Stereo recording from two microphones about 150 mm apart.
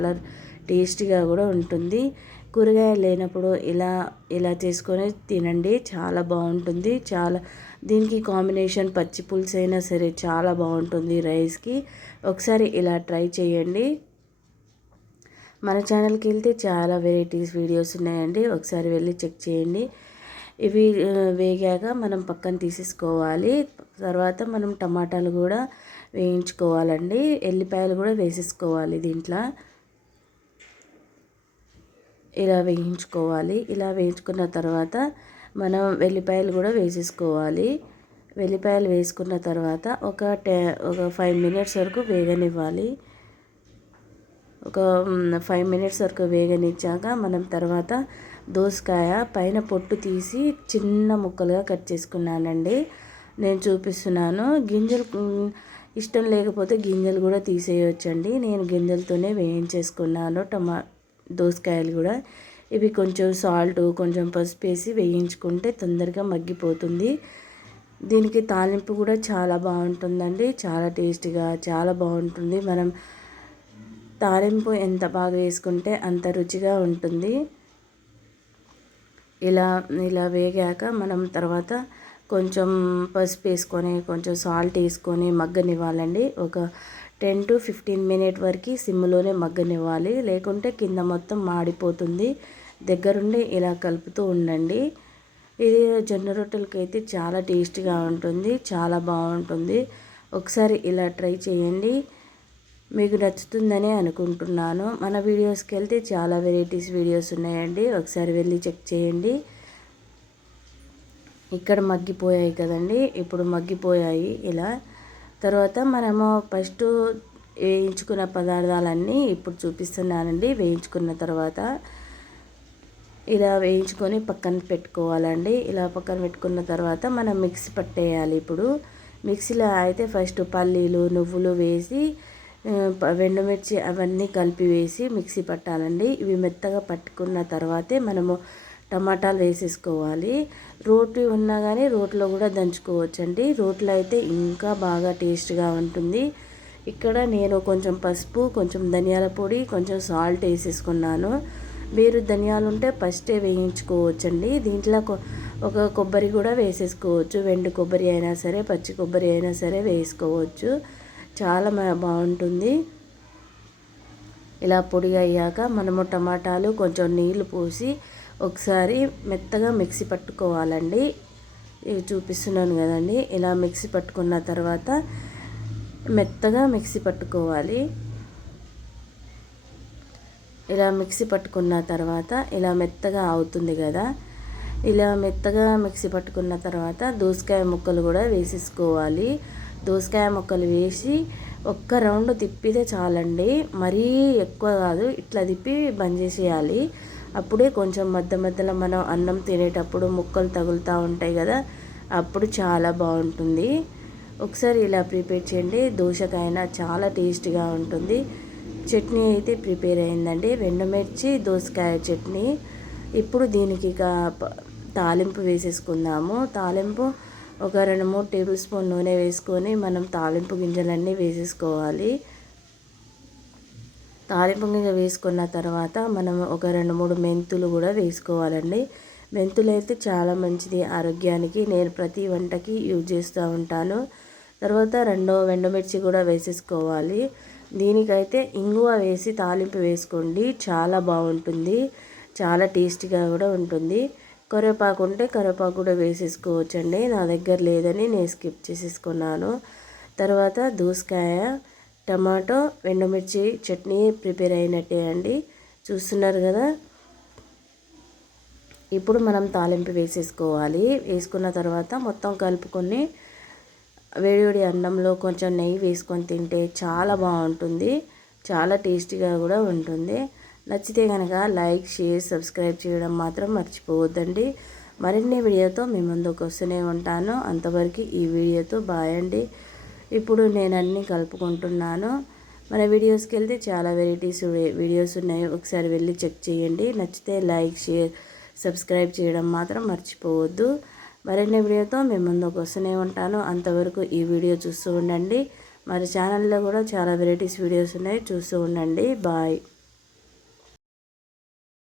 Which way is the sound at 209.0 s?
15° left (ahead or behind).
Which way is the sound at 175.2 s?
20° left (ahead or behind).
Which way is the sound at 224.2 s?
20° left (ahead or behind).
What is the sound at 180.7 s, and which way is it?
A woman's voice, 20° left (ahead or behind).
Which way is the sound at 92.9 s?
20° left (ahead or behind).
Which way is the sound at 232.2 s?
20° left (ahead or behind).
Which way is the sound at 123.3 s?
15° left (ahead or behind).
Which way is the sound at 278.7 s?
20° left (ahead or behind).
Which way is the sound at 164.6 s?
20° left (ahead or behind).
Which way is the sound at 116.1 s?
20° left (ahead or behind).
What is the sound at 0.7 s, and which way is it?
Speech, 20° left (ahead or behind).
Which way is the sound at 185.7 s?
25° left (ahead or behind).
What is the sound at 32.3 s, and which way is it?
Speech, 15° left (ahead or behind).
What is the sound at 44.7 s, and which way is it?
Speech, 15° left (ahead or behind).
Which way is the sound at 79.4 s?
20° left (ahead or behind).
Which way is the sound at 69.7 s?
15° left (ahead or behind).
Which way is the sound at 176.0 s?
20° left (ahead or behind).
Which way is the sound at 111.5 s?
20° left (ahead or behind).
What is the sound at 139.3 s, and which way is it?
A woman's voice, 25° left (ahead or behind).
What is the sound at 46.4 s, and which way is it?
A woman's voice, 15° left (ahead or behind).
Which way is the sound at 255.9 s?
20° left (ahead or behind).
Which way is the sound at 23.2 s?
20° left (ahead or behind).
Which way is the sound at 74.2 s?
20° left (ahead or behind).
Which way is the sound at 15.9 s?
15° left (ahead or behind).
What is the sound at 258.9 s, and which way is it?
Speech, 20° left (ahead or behind).